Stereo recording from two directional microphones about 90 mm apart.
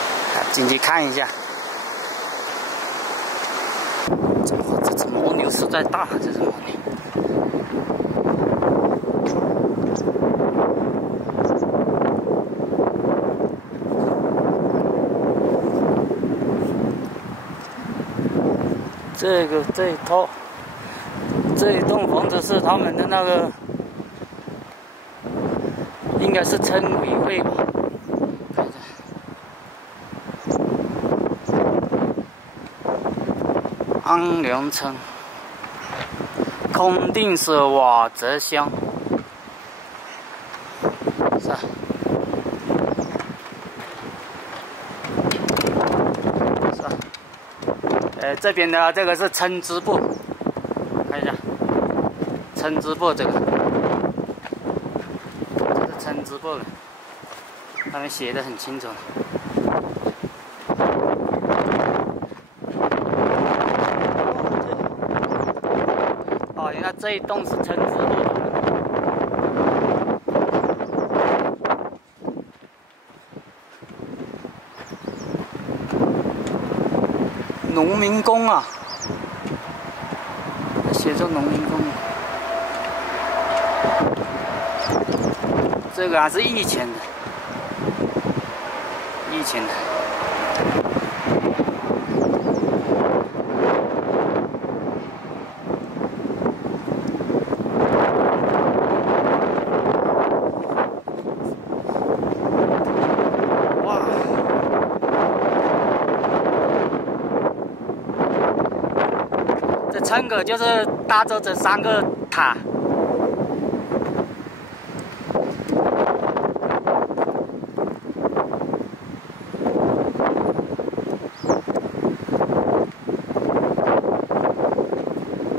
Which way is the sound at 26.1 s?
20° right (ahead or behind).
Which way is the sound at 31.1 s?
90° left.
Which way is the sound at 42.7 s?
60° left (ahead or behind).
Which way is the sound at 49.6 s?
5° left (ahead or behind).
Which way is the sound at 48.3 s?
25° right (ahead or behind).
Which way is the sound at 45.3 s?
35° left (ahead or behind).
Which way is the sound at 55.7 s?
50° left (ahead or behind).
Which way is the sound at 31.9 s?
35° left (ahead or behind).